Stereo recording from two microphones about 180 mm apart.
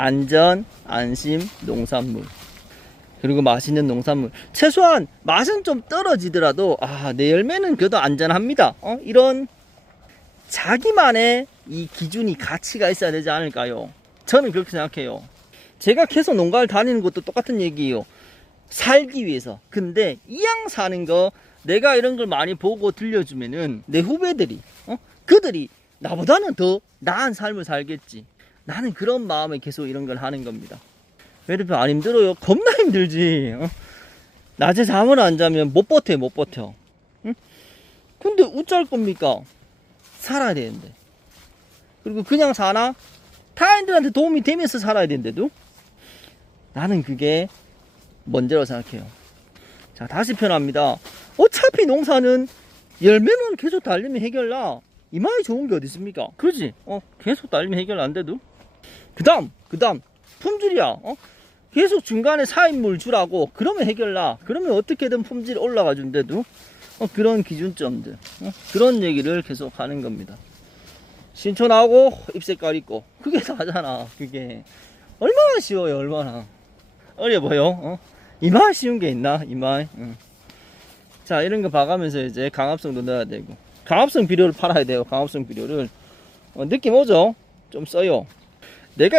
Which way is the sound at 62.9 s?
15° left (ahead or behind).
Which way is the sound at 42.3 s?
15° left (ahead or behind).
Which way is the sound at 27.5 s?
5° left (ahead or behind).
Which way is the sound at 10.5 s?
15° left (ahead or behind).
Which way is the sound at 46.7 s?
10° left (ahead or behind).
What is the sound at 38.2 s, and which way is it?
Speech, 5° left (ahead or behind).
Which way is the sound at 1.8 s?
5° left (ahead or behind).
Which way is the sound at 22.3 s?
5° left (ahead or behind).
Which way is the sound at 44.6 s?
15° left (ahead or behind).